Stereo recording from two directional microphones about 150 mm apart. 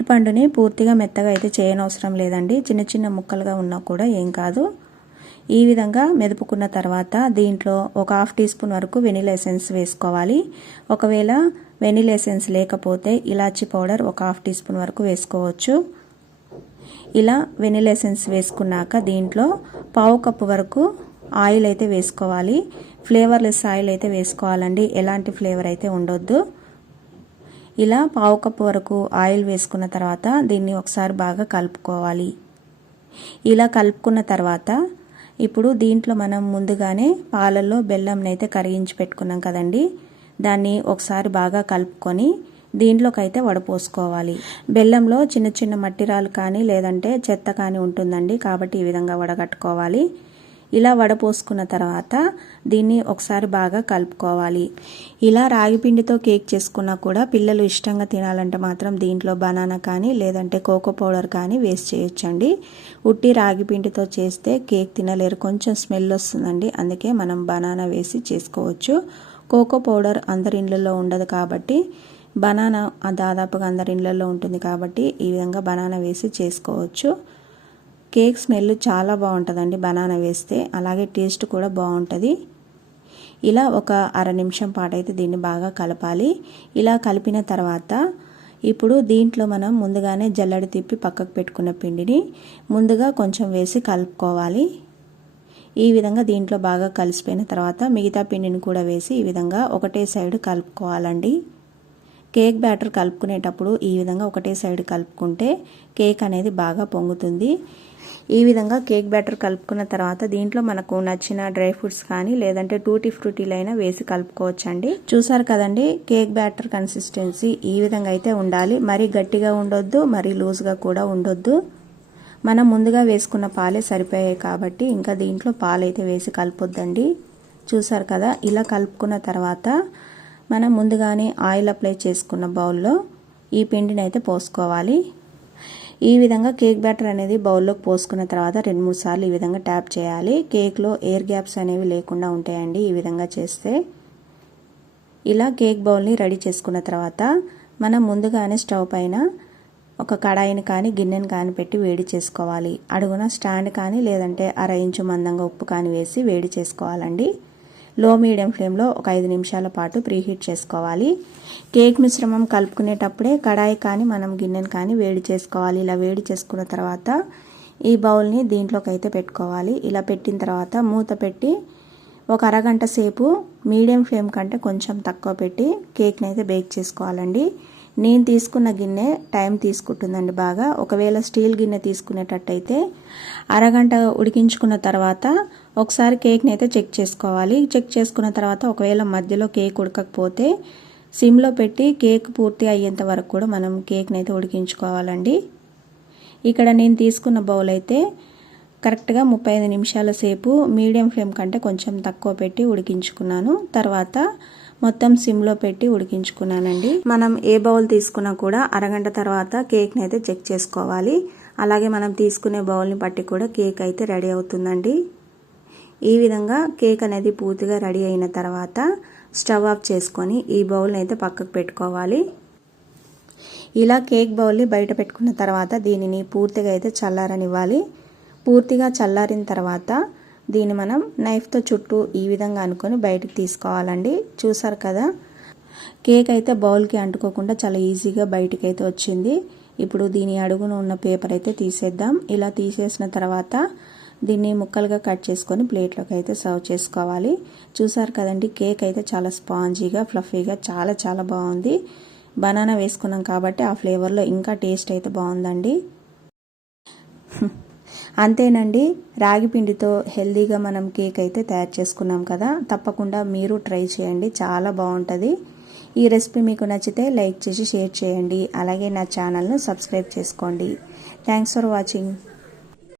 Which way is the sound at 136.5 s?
25° right (ahead or behind).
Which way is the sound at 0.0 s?
35° right (ahead or behind).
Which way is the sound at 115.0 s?
35° right (ahead or behind).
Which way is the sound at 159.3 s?
25° right (ahead or behind).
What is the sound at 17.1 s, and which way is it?
A woman's voice, 30° right (ahead or behind).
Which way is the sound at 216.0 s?
15° right (ahead or behind).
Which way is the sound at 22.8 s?
30° right (ahead or behind).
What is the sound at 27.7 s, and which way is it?
A woman's voice, 30° right (ahead or behind).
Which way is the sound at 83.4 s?
40° right (ahead or behind).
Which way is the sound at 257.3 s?
15° right (ahead or behind).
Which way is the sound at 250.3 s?
35° right (ahead or behind).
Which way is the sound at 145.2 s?
30° right (ahead or behind).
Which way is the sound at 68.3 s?
40° right (ahead or behind).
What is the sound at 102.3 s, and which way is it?
A woman's voice, 45° right (ahead or behind).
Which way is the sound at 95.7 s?
45° right (ahead or behind).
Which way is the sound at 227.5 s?
25° right (ahead or behind).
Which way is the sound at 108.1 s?
20° right (ahead or behind).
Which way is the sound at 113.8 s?
10° right (ahead or behind).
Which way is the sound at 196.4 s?
35° right (ahead or behind).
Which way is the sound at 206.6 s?
25° right (ahead or behind).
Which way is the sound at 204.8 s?
30° right (ahead or behind).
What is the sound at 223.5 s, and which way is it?
A woman's voice, 20° right (ahead or behind).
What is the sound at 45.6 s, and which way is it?
A woman's voice, 35° right (ahead or behind).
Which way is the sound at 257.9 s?
25° right (ahead or behind).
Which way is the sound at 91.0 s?
45° right (ahead or behind).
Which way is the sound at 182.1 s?
25° right (ahead or behind).